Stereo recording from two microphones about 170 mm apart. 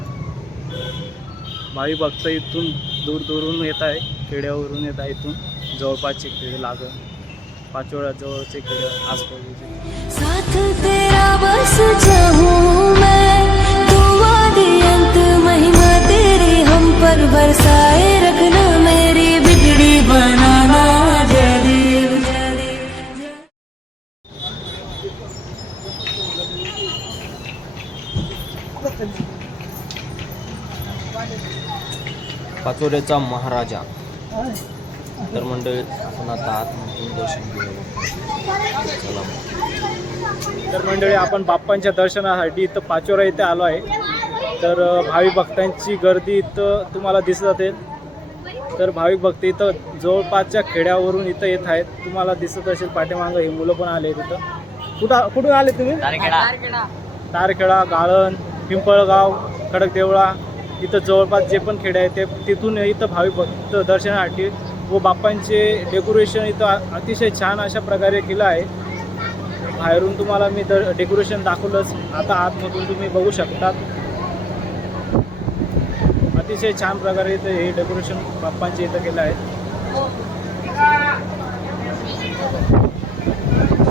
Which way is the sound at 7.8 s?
Centre (ahead or behind).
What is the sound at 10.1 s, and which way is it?
Music, centre (ahead or behind).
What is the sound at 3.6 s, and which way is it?
Speech, 5° right (ahead or behind).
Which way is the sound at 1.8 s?
Centre (ahead or behind).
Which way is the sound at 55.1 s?
15° left (ahead or behind).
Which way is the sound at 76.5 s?
5° left (ahead or behind).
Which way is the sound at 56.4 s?
25° right (ahead or behind).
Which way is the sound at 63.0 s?
5° left (ahead or behind).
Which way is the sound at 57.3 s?
5° left (ahead or behind).